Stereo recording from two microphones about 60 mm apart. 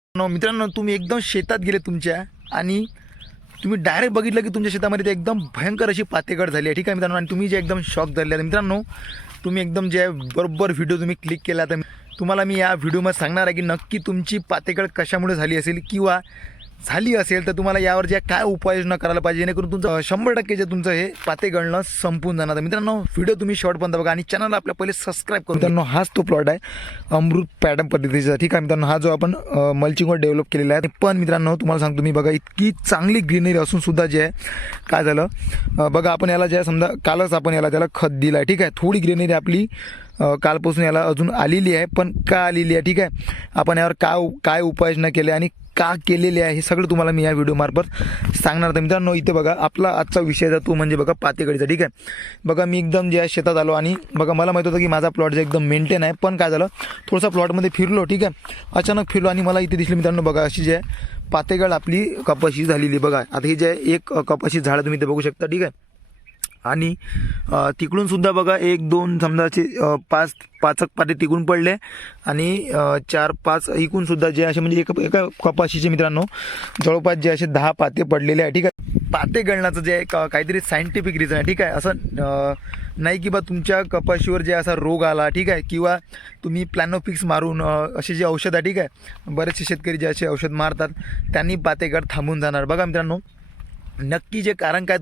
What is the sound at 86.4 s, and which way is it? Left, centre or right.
Speech, centre.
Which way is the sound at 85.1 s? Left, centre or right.
Centre.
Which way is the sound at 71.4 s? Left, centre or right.
Left.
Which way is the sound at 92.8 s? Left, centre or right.
Left.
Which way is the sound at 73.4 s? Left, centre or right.
Left.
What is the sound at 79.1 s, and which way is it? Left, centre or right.
Speech, centre.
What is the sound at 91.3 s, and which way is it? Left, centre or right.
Speech, centre.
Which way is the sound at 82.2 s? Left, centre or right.
Centre.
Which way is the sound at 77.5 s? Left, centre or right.
Left.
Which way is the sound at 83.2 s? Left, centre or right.
Centre.